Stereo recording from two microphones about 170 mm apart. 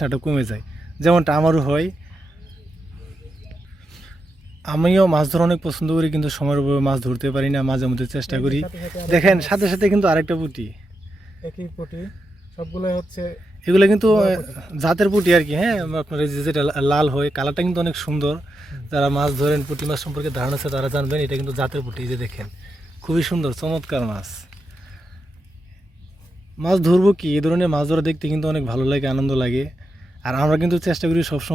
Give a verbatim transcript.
ইচ্ছাটা কমে যায়, যেমনটা আমারও হয়। আমিও মাছ ধরা অনেক পছন্দ করি, কিন্তু সময়ের অভাবে মাছ ধরতে পারি না, মাঝে মধ্যে চেষ্টা করি। দেখেন সাথে সাথে কিন্তু আরেকটা পুঁটি, একই পুঁটি সবগুলো হচ্ছে, এগুলো কিন্তু জাতের পুঁটি আর কি। হ্যাঁ, আপনার যেটা লাল হয় কালারটা কিন্তু অনেক সুন্দর। যারা মাছ ধরেন, পুঁটি মাছ সম্পর্কে ধারণা আছে তারা জানবেন এটা কিন্তু জাতের পুঁটি। যে দেখেন খুবই সুন্দর চমৎকার মাছ। মাছ ধরবো কি, এই ধরনের মাছ ধরা দেখতে কিন্তু অনেক ভালো লাগে, আনন্দ লাগে। আর আমরা কিন্তু চেষ্টা করি সবসময়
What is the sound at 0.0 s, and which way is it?
Speech, centre (ahead or behind).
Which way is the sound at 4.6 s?
Centre (ahead or behind).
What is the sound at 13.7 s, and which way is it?
Speech, centre (ahead or behind).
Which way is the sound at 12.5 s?
30° left (ahead or behind).